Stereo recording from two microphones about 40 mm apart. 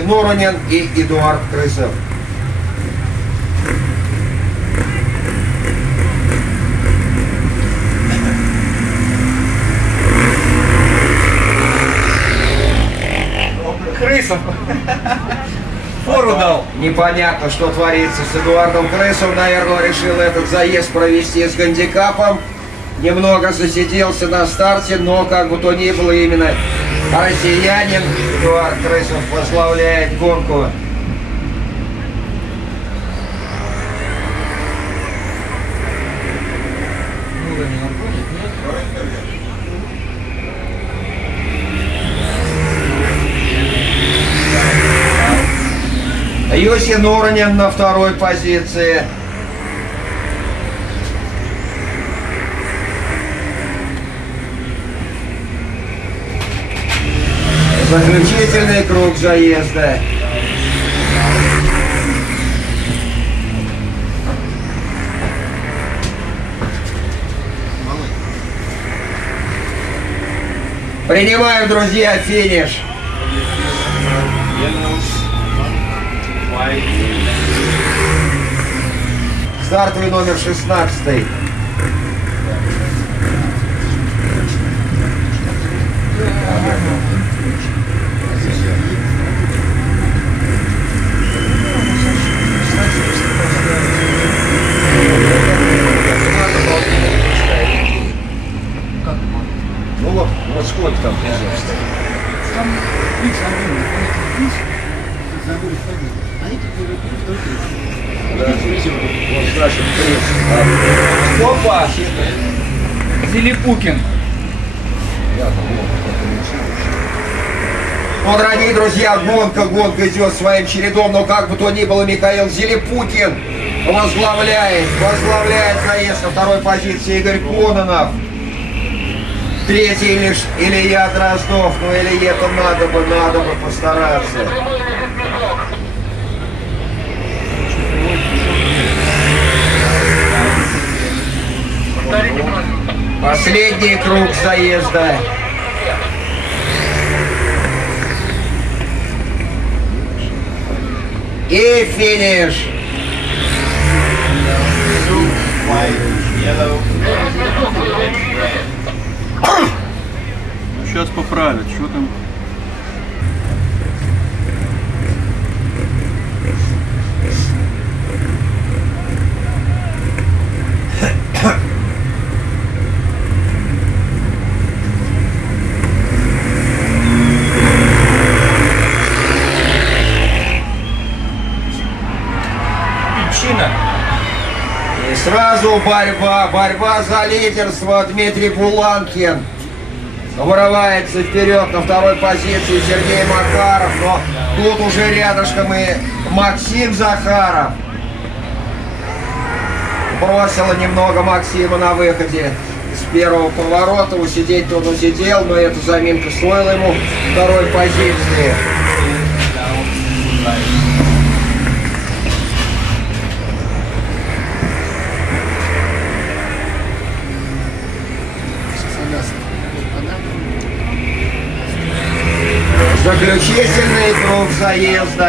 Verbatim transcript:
Воронин и Эдуард Крысов. Крысов. Фору дал. Непонятно, что творится с Эдуардом Крысовым. Наверное, решил этот заезд провести с гандикапом. Немного засиделся на старте, но как бы то ни было, именно россиянин Эдуард Крысов возглавляет гонку. Юсин Уронин на второй позиции. Заключительный круг заезда. Принимаем, друзья, финиш. Стартовый номер шестнадцатый. Ну вот, вот сколько там призов стоит? Там приз огромный, приз, забыли ходить. А эти приз только эти. Вот значит приз. Опа! Филиппукин. Ну, дорогие друзья, гонка, гонка идет своим чередом, но как бы то ни было, Михаил Зелепукин возглавляет, возглавляет заезд на второй позиции Игорь Кононов. Третий лишь Илья Дроздов, ну Илье-то надо бы, надо бы постараться. Последний круг заезда. И финиш. Сейчас поправят, что там. И сразу борьба, борьба за лидерство. Дмитрий Буланкин вырывается вперед на второй позиции Сергей Макаров, но тут уже рядышком и Максим Захаров. Бросило немного Максима на выходе с первого поворота. Усидеть тут усидел, но эта заминка стоила ему второй позиции. Заключительный круг заезда.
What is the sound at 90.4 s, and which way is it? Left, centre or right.
Vehicle, centre.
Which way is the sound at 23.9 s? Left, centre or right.
Centre.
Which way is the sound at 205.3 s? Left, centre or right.
Centre.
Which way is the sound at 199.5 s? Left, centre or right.
Centre.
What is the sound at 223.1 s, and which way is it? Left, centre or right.
Speech, centre.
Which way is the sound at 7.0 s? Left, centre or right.
Centre.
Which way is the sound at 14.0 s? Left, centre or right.
Right.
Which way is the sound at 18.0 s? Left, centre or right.
Centre.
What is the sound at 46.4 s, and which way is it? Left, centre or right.
A man's voice, right.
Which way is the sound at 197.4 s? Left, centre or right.
Right.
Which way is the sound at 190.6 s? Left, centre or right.
Centre.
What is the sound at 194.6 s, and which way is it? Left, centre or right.
Speech, right.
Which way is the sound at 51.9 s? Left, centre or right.
Centre.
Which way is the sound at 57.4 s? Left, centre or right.
Centre.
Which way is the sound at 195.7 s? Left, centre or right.
Centre.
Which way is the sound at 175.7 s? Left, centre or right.
Centre.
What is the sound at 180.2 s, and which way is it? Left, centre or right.
Vehicle, centre.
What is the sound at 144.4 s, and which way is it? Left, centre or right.
Speech, right.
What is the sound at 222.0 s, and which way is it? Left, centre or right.
Music, centre.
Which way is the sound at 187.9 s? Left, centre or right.
Left.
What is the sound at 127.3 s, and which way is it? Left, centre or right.
Speech, right.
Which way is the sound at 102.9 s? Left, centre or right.
Centre.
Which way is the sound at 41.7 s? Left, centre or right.
Centre.